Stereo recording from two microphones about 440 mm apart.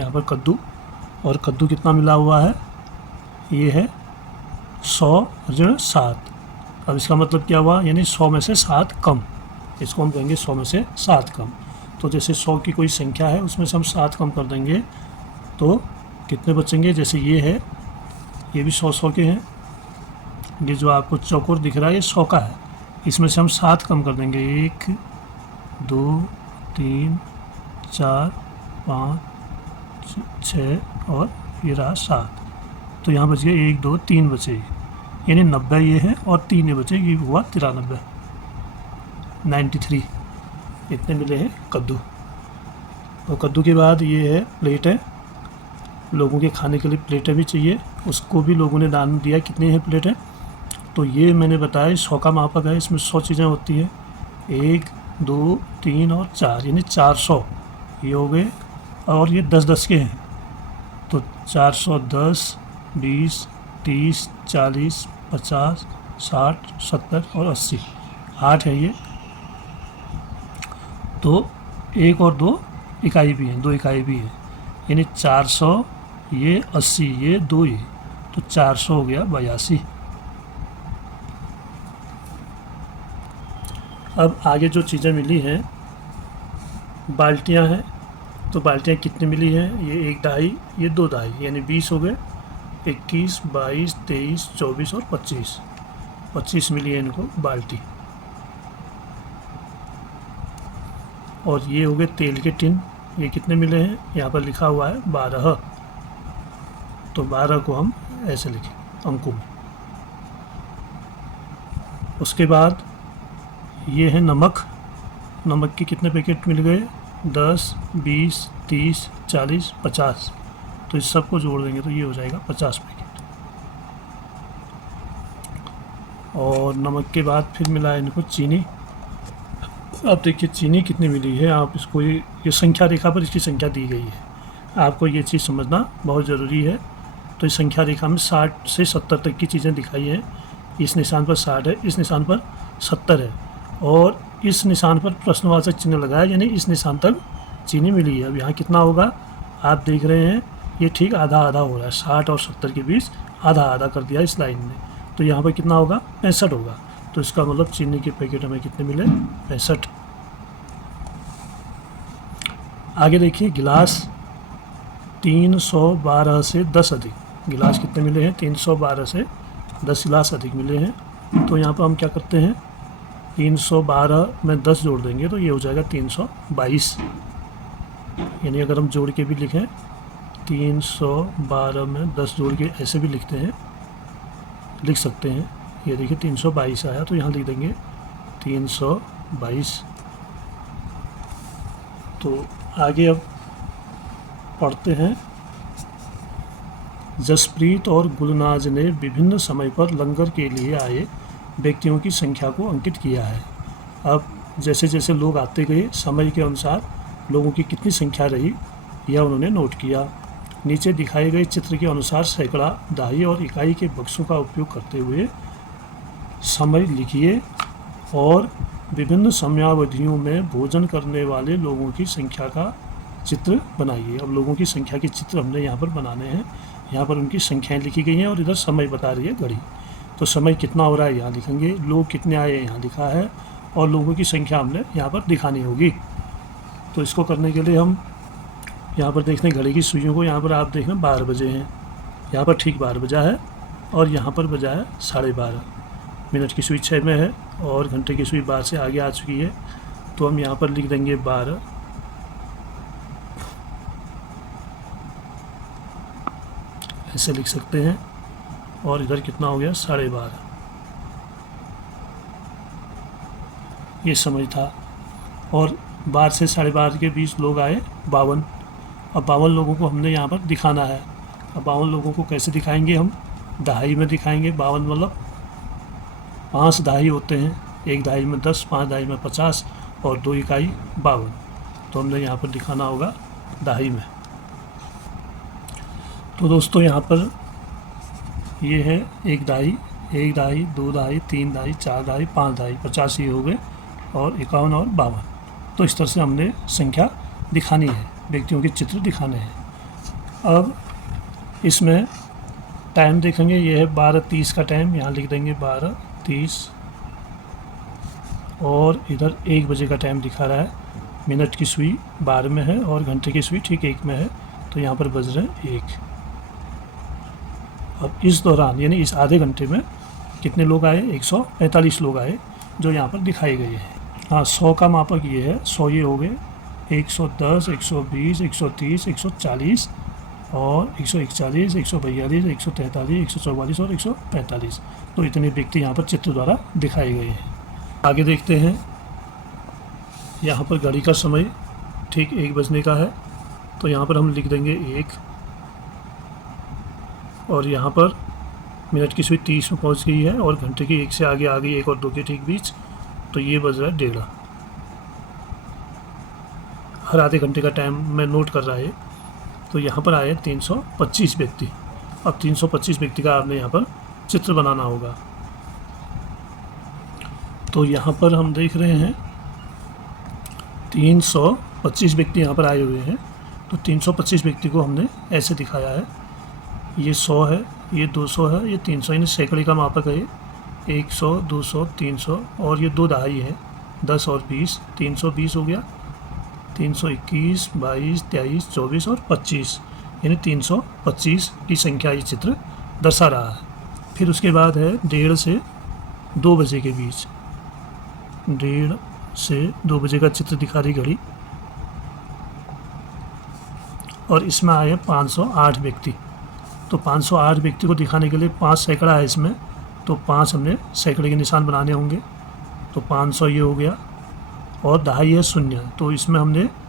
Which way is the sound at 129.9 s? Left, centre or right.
Left.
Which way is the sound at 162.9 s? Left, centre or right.
Left.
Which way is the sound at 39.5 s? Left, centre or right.
Left.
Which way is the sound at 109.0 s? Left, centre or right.
Left.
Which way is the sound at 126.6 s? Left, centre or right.
Left.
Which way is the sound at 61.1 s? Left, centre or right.
Left.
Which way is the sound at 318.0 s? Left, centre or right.
Left.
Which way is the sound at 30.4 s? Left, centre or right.
Left.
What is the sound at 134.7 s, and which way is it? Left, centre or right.
Speech, left.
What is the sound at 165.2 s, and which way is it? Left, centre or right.
Speech, left.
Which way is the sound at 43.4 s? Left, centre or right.
Left.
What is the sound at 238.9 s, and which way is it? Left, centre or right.
Speech, left.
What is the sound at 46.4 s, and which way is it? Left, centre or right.
Speech, left.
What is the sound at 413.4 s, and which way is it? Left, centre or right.
Speech, left.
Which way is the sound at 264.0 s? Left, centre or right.
Left.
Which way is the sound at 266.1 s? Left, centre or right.
Left.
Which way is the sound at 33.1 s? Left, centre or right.
Left.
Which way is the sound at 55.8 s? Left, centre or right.
Left.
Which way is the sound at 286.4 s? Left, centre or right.
Left.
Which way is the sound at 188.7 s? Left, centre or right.
Left.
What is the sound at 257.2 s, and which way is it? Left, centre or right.
Speech, left.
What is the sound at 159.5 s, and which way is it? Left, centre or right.
Speech, left.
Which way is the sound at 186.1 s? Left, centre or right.
Left.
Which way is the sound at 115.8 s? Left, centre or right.
Left.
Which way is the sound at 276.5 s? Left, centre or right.
Left.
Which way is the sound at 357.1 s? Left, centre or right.
Left.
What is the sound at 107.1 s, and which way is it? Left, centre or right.
Speech, left.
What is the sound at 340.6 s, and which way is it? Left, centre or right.
Speech, left.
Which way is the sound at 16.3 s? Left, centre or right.
Left.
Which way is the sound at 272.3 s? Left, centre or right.
Left.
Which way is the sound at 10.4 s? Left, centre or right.
Left.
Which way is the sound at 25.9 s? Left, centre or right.
Left.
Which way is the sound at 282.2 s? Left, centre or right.
Left.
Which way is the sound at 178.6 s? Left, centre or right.
Left.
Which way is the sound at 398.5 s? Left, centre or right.
Left.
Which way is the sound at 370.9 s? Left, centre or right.
Left.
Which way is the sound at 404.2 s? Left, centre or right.
Left.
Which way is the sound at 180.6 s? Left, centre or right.
Left.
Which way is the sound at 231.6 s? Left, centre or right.
Left.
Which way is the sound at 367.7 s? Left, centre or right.
Left.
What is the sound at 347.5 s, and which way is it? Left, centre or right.
Speech, left.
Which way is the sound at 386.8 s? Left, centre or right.
Left.